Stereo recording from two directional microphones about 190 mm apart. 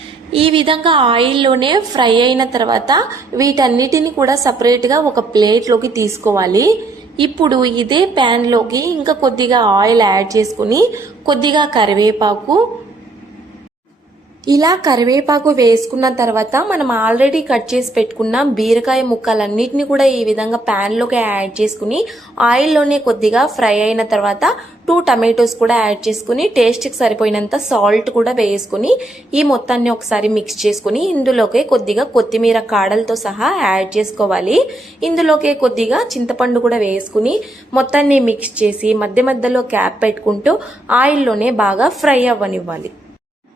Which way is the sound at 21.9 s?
5° right (ahead or behind).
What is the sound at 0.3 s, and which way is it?
A woman's voice, 30° right (ahead or behind).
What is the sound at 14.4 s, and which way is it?
A woman's voice, 20° right (ahead or behind).